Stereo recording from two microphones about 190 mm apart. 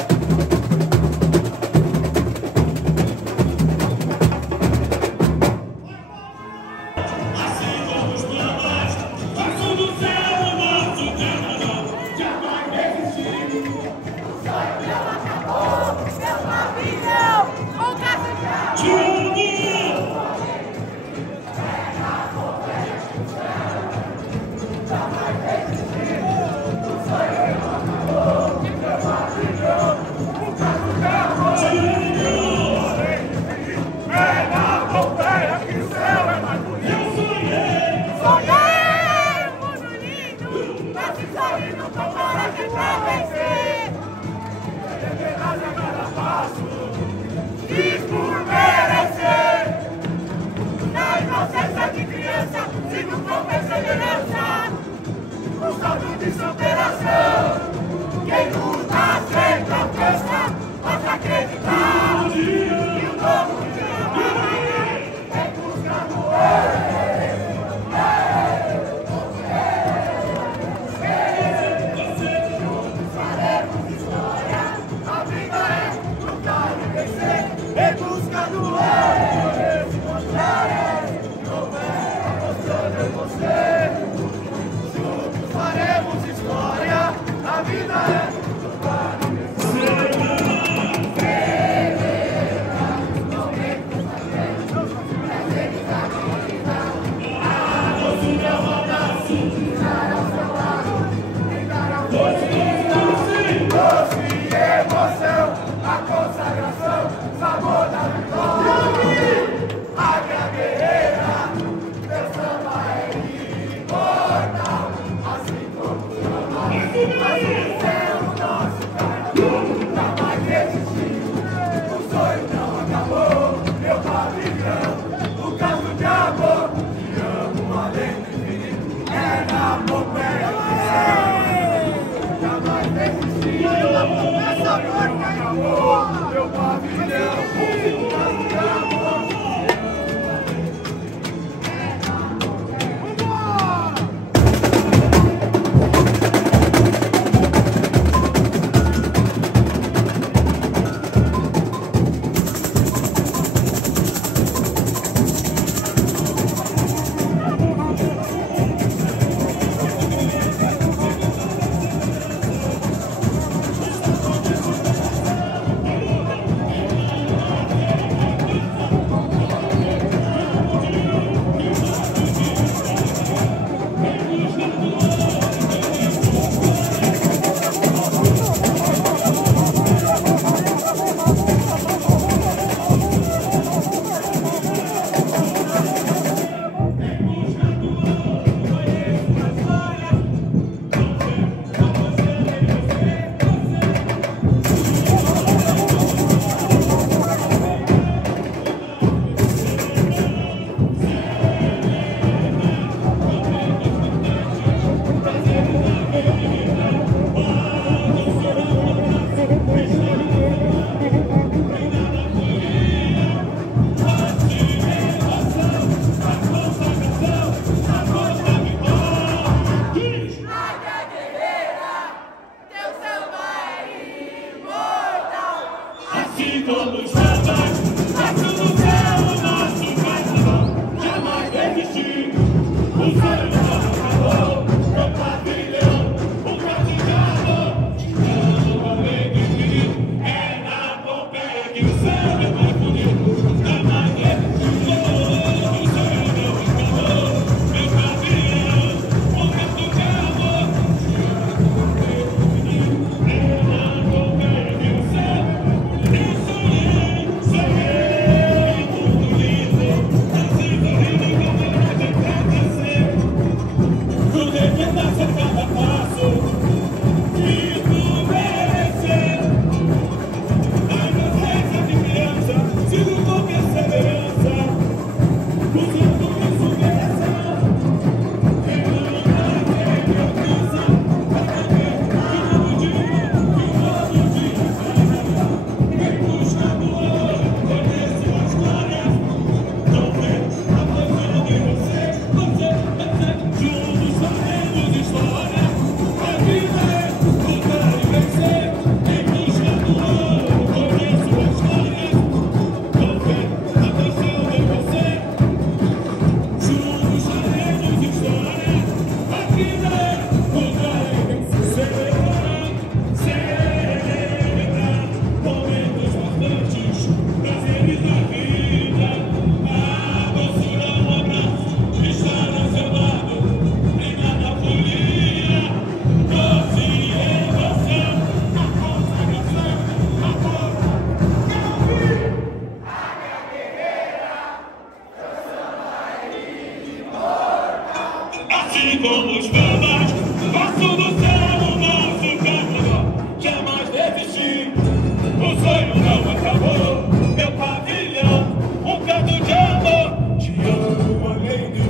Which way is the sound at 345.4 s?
Centre (ahead or behind).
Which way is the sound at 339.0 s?
40° left (ahead or behind).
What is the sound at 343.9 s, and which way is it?
Music, 20° left (ahead or behind).